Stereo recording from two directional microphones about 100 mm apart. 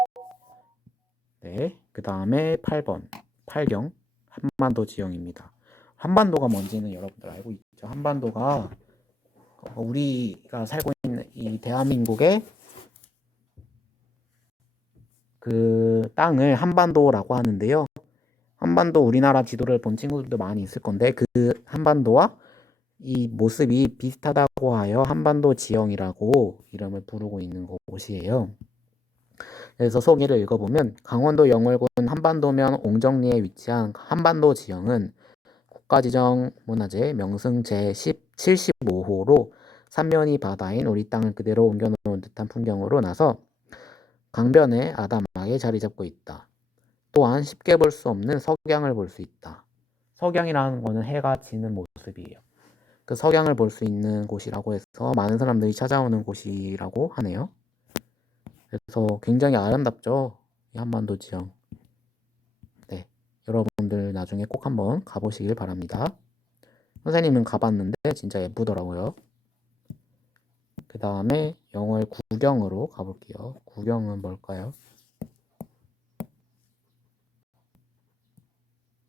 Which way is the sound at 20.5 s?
30° left (ahead or behind).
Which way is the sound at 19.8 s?
20° left (ahead or behind).